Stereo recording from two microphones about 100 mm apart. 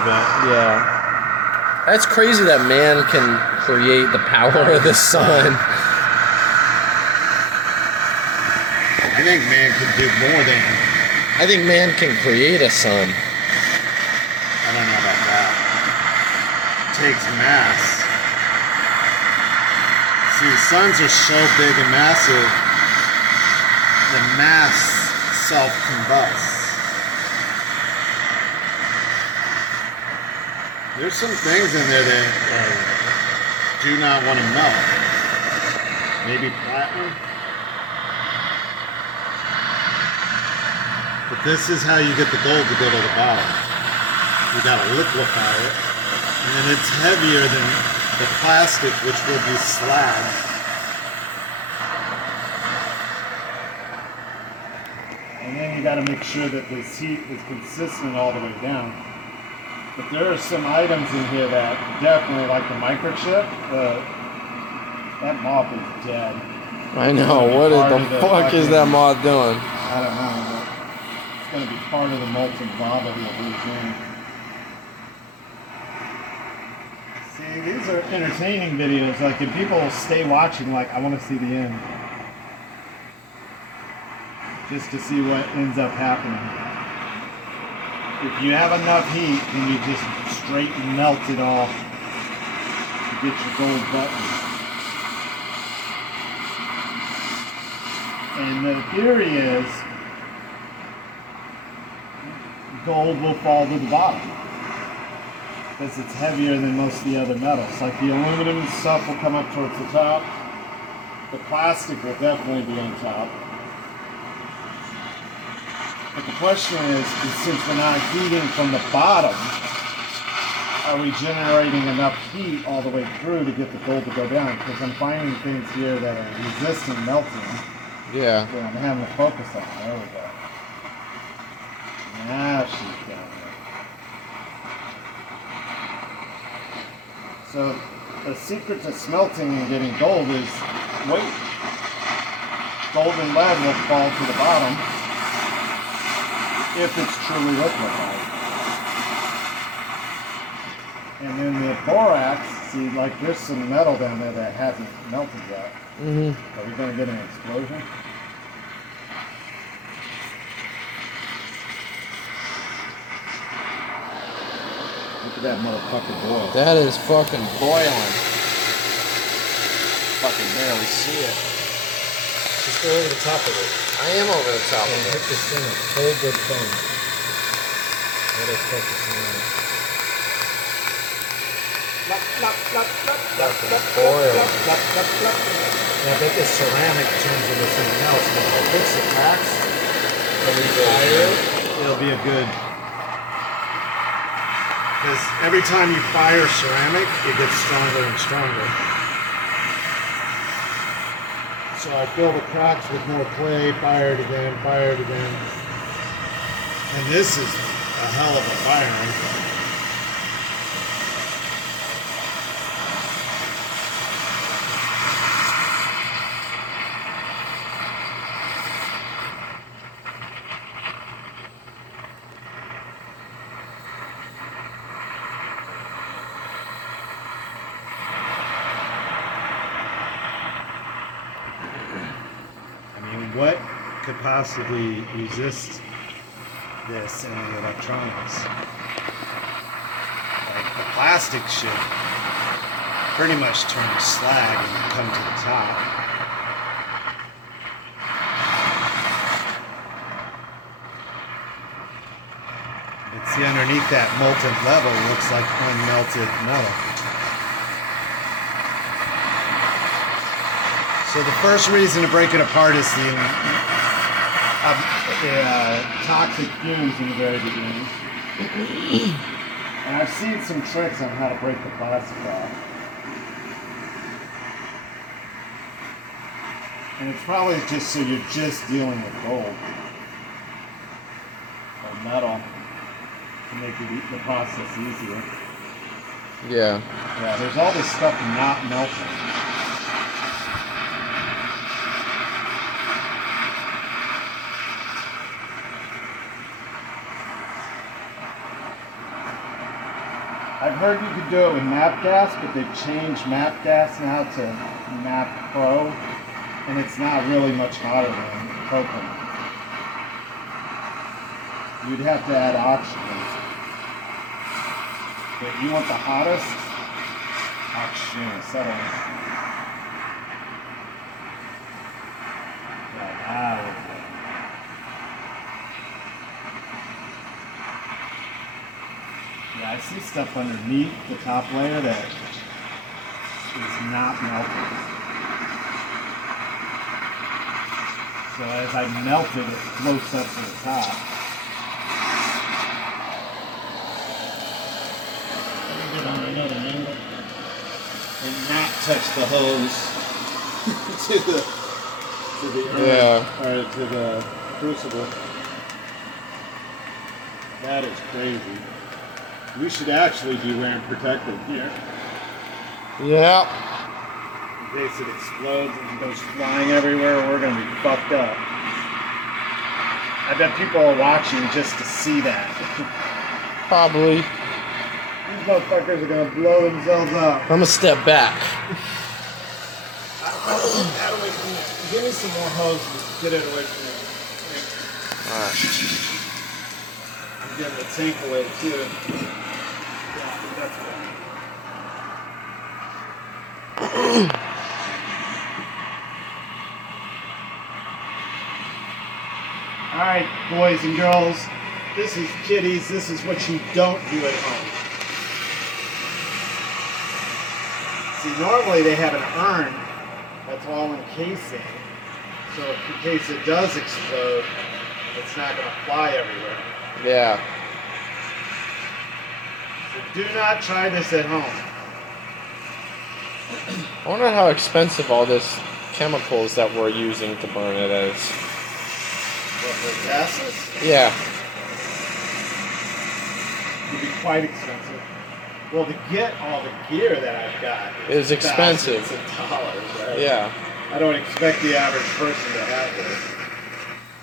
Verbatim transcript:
that. Yeah. That's crazy that man can create the power of the sun. I think man can do more than... I think man can create a sun. I don't know about that. It takes mass. See, suns are so big and massive, the mass self-combusts. There's some things in there that uh, do not want to melt. Maybe platinum. But this is how you get the gold to go to the bottom. You gotta liquefy it, and then it's heavier than the plastic, which will be slag. And then you gotta make sure that this heat is consistent all the way down. But there are some items in here that definitely, like the microchip, uh, that moth is dead. I know, what is the, the fuck is that moth doing? I don't know, but it's going to be part of the molten lava he'll lose in. See, these are entertaining videos, like if people stay watching, like, I want to see the end. Just to see what ends up happening. If you have enough heat, then you just straight melt it all to get your gold button. And the theory is gold will fall to the bottom because it's heavier than most of the other metals. Like the aluminum and stuff will come up towards the top. The plastic will definitely be on top. But the question is, is, since we're not heating from the bottom, are we generating enough heat all the way through to get the gold to go down? Because I'm finding things here that are resisting melting. Yeah. Yeah, I'm having to focus on it. There we go. Now she's down there. So the secret to smelting and getting gold is weight. Gold and lead will fall to the bottom if it's truly liquefied. And then the borax, see, like there's some metal down there that hasn't melted yet. Mm-hmm. Are we going to get an explosion? Look at that motherfucker boil. That is fucking boiling. Fucking barely see it. Just go over the top of it. I am over the top and of it. Hit the center. Hold good thumb. Let us focus on it. Fucking boiling. Yeah, I bet this ceramic turns into something else. But if I fix the cracks, it'll be a good. Because every time you fire ceramic, it gets stronger and stronger. So I fill the cracks with more clay, fire it again, fire it again. And this is a hell of a firing. I mean, what could possibly resist this in the electronics? Like the plastic should pretty much turn to slag and come to the top. But see, underneath that molten level looks like unmelted metal. So the first reason to break it apart is the, uh, the uh, toxic fumes in the very beginning. And I've seen some tricks on how to break the plastic off. And it's probably just so you're just dealing with gold or metal to make it, the process easier. Yeah. Yeah, there's all this stuff not melting. I've heard you could do it with map gas, but they've changed map gas now to Map Pro, and it's not really much hotter than propane. You'd have to add oxygen. But you want the hottest? Oxygen acetylene. Yeah, that would be. Yeah, I see stuff underneath the top layer that is not melting. So as I melt it, it floats up to the top. Let me get on another angle and not touch the hose to the to the yeah. or to the crucible. That is crazy. We should actually be wearing protective gear. Yeah. In case it explodes and goes flying everywhere, we're going to be fucked up. I bet people are watching just to see that. Probably. These motherfuckers are going to blow themselves up. I'm going to step back. That away from me. Give me some more hose. Get it away from me. Alright. I'm getting the tank away too. That's right. Alright, boys and girls, this is kiddies, this is what you don't do at home. See, normally they have an urn that's all encasing, so in case it does explode, it's not going to fly everywhere. Yeah. Do not try this at home. I wonder how expensive all this chemicals that we're using to burn it is. What, the gases? Yeah. It would be quite expensive. Well, to get all the gear that I've got is expensive. Thousands of dollars, right? Yeah. I don't expect the average person to have this.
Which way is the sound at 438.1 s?
20° left (ahead or behind).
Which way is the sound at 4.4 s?
40° left (ahead or behind).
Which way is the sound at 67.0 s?
75° left (ahead or behind).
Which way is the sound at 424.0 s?
25° left (ahead or behind).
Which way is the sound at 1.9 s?
35° left (ahead or behind).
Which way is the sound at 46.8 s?
20° left (ahead or behind).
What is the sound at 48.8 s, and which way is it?
Speech, 15° left (ahead or behind).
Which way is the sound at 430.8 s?
30° left (ahead or behind).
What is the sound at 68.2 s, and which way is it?
Speech, 90° left.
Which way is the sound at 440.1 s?
20° left (ahead or behind).